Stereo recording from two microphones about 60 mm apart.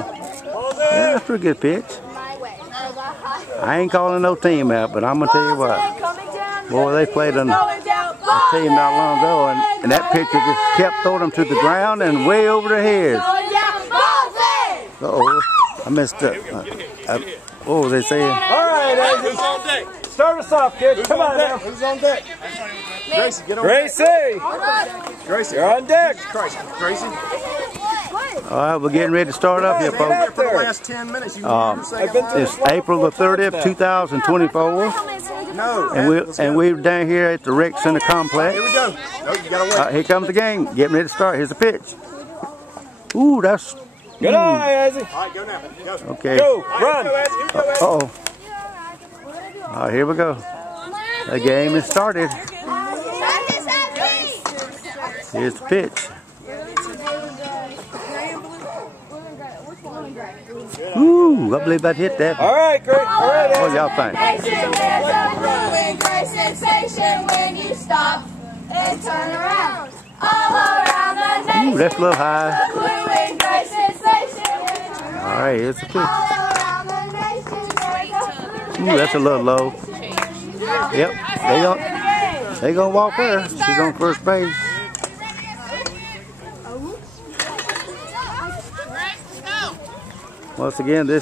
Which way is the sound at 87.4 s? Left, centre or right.
Left.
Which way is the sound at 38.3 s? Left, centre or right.
Left.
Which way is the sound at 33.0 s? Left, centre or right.
Right.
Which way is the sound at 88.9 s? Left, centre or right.
Centre.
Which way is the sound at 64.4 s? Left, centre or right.
Left.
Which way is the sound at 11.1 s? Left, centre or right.
Left.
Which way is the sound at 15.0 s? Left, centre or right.
Left.